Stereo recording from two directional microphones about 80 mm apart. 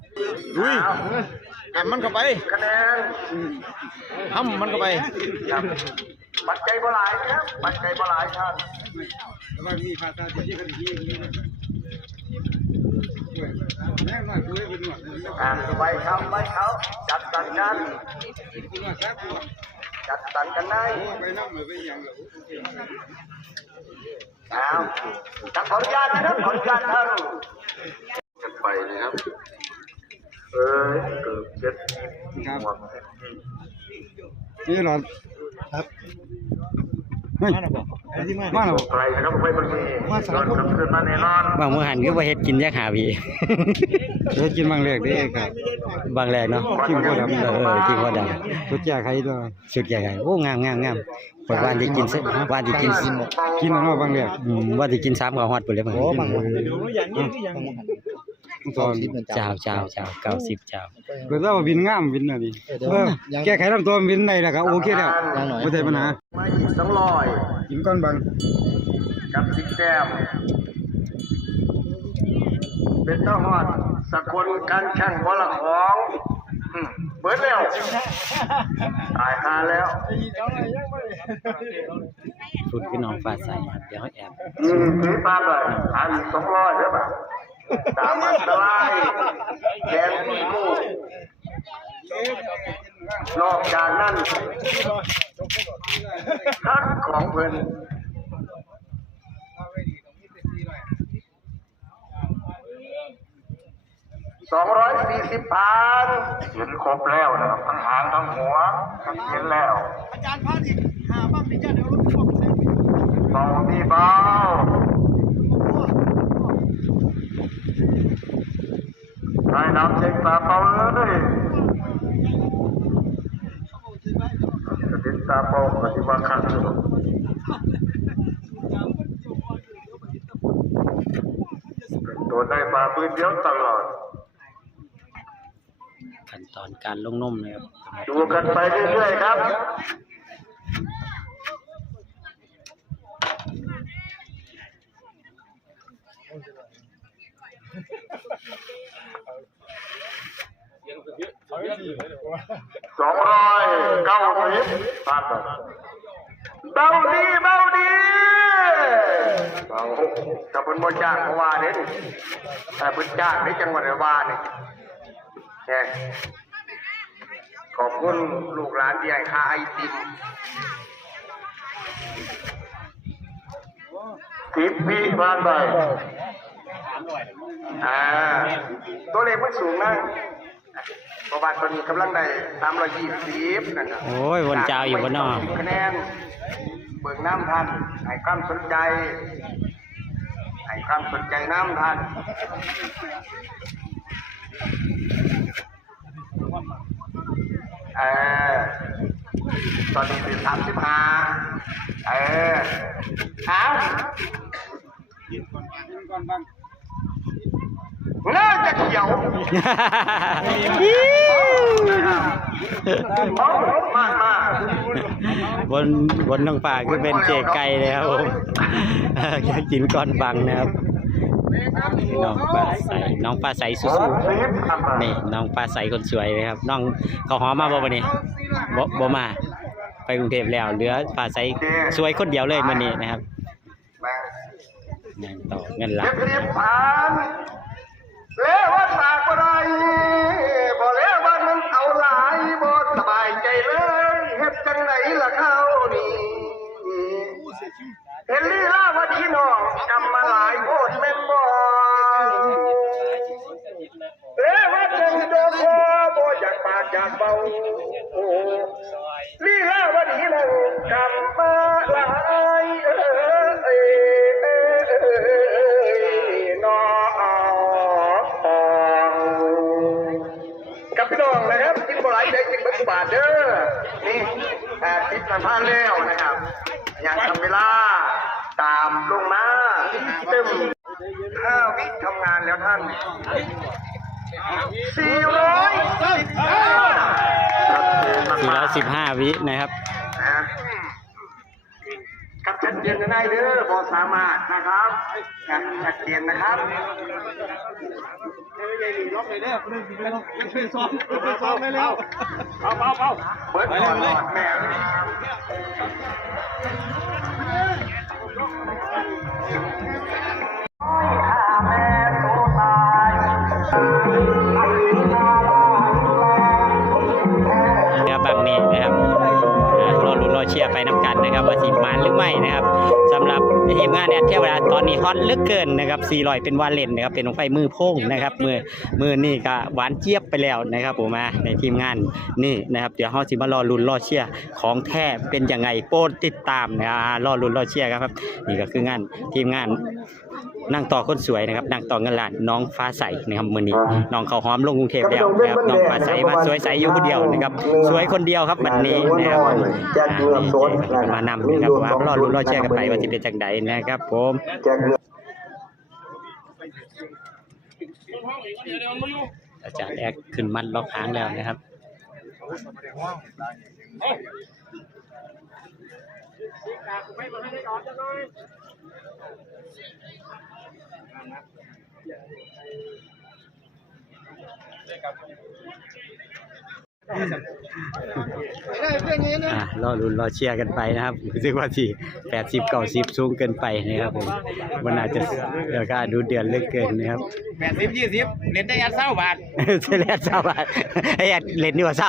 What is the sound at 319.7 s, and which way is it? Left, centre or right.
Music, centre.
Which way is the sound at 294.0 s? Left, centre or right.
Right.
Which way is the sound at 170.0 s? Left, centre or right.
Right.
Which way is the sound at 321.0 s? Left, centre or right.
Centre.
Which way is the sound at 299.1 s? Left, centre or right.
Right.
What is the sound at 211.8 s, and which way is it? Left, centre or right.
Speech, centre.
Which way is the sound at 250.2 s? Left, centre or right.
Centre.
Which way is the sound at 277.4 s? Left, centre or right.
Centre.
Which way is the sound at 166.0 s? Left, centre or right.
Right.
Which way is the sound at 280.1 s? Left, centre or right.
Centre.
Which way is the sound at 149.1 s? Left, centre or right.
Centre.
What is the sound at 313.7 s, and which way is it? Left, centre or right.
Music, right.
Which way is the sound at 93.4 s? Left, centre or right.
Centre.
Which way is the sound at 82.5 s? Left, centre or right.
Centre.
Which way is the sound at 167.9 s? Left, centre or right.
Centre.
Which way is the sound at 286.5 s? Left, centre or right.
Right.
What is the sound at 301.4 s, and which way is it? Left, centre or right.
A man's voice, right.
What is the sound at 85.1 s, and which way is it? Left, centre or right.
A man's voice, centre.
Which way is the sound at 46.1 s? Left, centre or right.
Right.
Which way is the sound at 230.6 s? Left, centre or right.
Centre.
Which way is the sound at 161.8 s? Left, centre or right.
Right.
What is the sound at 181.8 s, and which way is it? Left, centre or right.
A man's voice, centre.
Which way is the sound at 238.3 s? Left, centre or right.
Centre.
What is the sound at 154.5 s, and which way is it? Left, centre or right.
A man's voice, right.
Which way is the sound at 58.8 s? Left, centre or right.
Right.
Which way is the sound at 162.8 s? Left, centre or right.
Centre.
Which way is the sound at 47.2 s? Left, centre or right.
Right.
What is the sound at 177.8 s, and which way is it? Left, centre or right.
Speech, centre.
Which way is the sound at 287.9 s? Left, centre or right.
Right.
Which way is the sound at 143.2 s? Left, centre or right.
Left.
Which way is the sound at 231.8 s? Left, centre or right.
Centre.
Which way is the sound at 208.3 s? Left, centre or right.
Centre.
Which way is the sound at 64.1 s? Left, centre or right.
Right.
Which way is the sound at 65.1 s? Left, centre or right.
Right.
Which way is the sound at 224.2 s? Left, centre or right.
Right.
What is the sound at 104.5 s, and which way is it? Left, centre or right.
A man's voice, centre.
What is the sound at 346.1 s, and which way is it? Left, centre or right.
Speech, right.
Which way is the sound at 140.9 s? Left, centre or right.
Right.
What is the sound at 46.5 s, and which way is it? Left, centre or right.
Speech, right.